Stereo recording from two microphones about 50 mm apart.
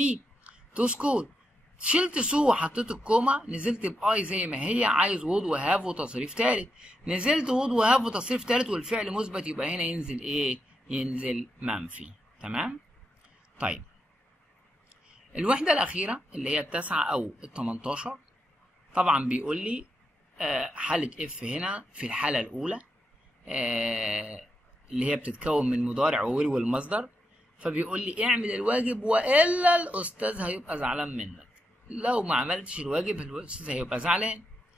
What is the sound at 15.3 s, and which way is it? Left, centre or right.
A man's voice, centre.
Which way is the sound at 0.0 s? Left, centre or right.
Right.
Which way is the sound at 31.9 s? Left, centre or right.
Right.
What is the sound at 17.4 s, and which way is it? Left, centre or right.
Speech, right.